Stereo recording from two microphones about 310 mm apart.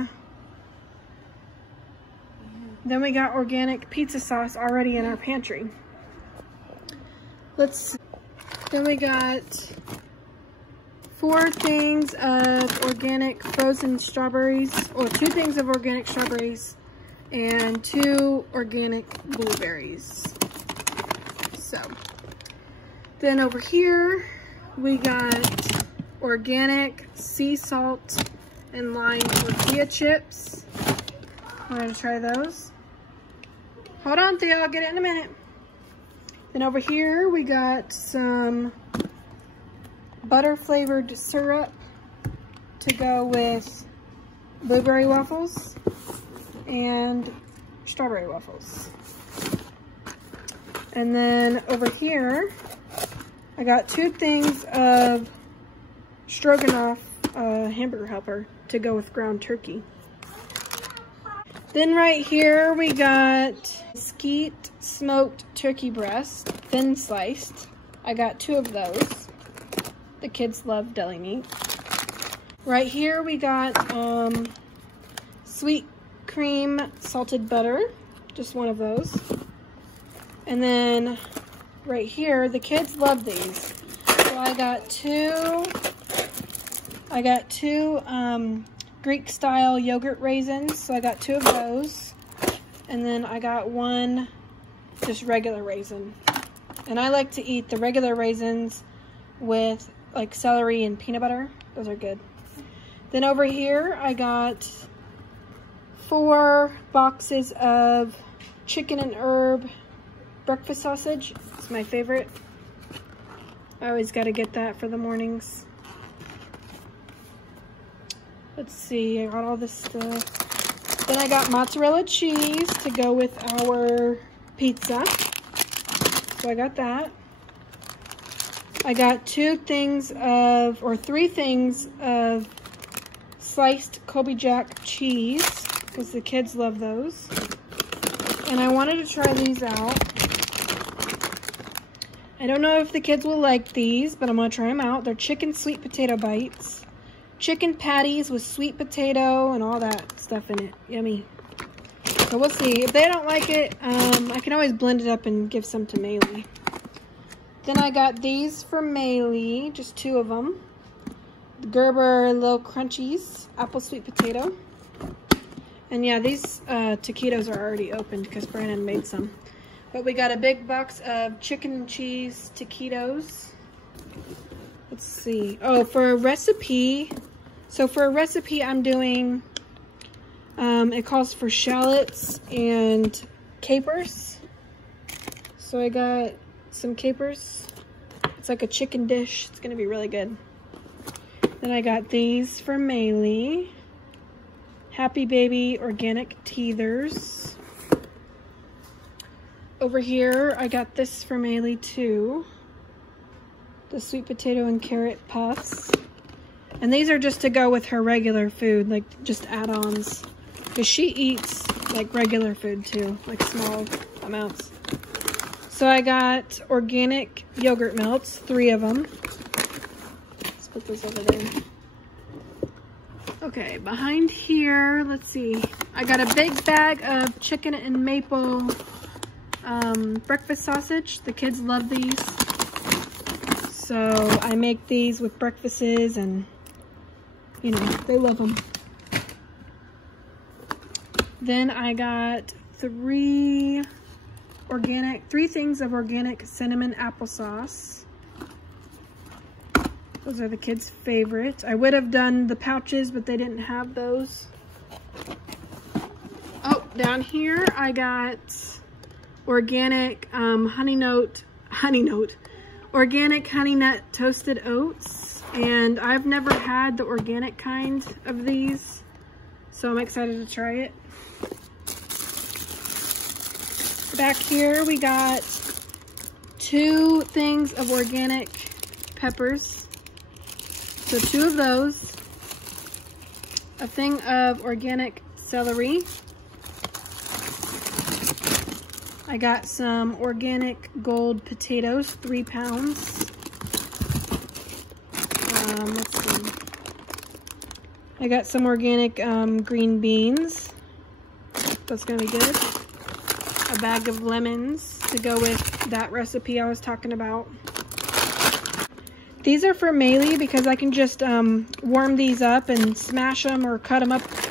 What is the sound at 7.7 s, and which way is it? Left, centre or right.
Speech, centre.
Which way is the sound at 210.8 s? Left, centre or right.
Centre.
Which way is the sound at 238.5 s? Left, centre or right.
Left.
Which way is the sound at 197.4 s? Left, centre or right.
Centre.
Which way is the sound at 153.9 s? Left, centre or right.
Centre.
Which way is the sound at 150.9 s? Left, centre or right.
Centre.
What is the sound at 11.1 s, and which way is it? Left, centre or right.
Speech, centre.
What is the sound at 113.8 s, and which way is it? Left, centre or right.
Speech, centre.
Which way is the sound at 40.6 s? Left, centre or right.
Centre.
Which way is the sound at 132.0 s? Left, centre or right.
Centre.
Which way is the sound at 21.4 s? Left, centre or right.
Centre.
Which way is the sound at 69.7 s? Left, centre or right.
Centre.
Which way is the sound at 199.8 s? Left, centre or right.
Centre.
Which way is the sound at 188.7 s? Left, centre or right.
Centre.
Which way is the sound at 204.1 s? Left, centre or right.
Centre.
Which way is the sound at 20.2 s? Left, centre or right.
Centre.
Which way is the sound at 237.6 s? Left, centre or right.
Centre.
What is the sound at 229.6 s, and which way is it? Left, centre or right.
Speech, centre.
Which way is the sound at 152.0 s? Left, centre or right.
Centre.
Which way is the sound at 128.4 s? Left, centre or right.
Centre.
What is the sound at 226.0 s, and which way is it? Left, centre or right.
Speech, centre.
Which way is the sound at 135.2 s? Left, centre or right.
Centre.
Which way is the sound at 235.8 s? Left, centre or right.
Centre.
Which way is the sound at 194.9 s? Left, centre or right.
Centre.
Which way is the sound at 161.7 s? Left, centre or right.
Left.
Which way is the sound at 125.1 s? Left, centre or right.
Centre.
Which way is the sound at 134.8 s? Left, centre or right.
Centre.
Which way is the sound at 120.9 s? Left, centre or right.
Centre.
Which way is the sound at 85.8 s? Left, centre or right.
Centre.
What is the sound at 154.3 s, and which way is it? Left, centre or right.
Speech, centre.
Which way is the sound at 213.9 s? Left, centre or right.
Centre.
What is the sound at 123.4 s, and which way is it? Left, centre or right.
Speech, centre.